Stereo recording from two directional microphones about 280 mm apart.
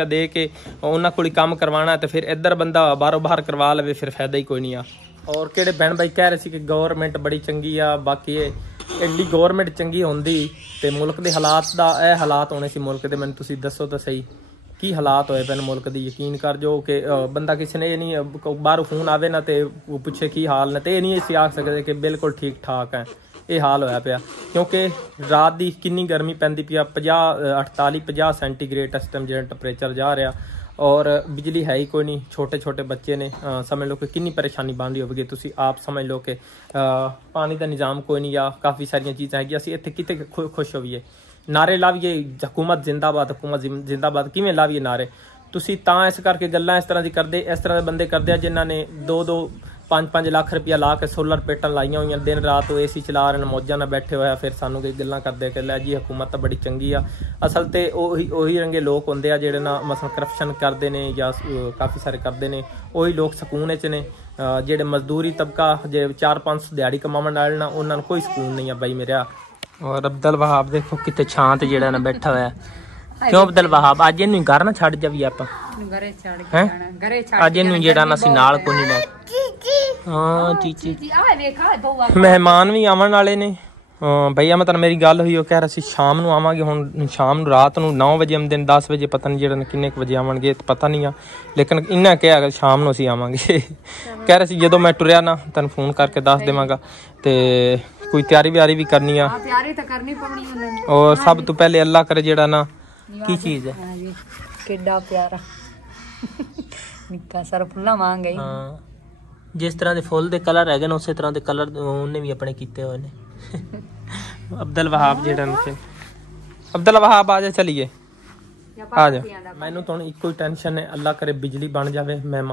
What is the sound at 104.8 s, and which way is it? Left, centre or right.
Speech, right.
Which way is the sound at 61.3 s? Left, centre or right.
Centre.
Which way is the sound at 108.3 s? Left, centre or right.
Centre.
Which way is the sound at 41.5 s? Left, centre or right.
Centre.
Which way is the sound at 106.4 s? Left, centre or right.
Right.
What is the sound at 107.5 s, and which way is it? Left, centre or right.
Speech, right.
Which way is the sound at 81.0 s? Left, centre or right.
Right.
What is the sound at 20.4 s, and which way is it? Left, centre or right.
Speech, centre.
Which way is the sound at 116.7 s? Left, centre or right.
Centre.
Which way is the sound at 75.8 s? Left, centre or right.
Right.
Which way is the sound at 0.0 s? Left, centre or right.
Centre.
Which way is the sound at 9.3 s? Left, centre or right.
Centre.